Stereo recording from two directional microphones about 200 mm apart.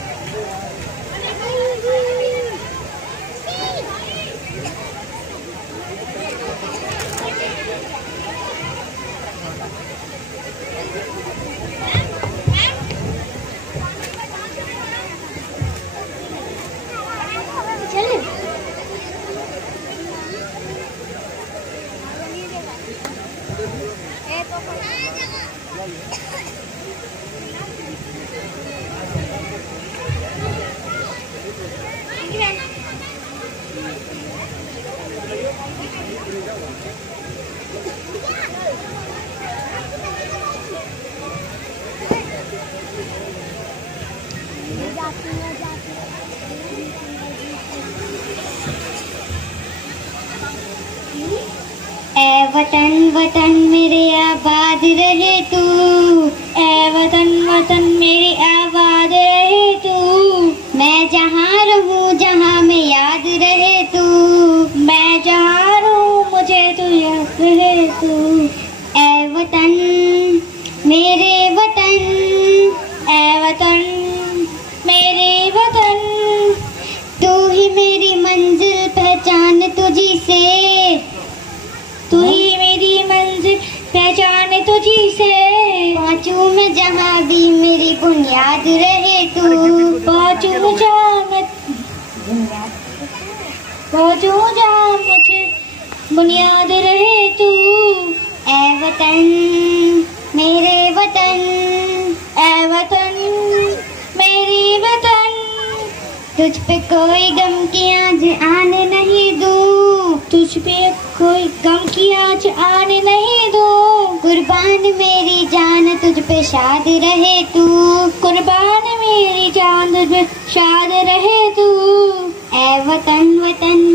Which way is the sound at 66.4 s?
25° right (ahead or behind).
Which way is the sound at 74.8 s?
25° right (ahead or behind).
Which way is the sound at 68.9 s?
25° right (ahead or behind).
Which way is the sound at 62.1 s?
25° right (ahead or behind).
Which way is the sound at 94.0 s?
15° right (ahead or behind).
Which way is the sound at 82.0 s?
20° right (ahead or behind).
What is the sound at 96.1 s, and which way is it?
Child singing, 25° right (ahead or behind).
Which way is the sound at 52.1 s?
25° right (ahead or behind).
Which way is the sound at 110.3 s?
25° right (ahead or behind).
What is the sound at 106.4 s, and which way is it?
A child's voice, 20° right (ahead or behind).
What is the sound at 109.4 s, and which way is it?
Child singing, 20° right (ahead or behind).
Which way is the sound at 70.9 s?
25° right (ahead or behind).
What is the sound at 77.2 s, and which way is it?
Child singing, 20° right (ahead or behind).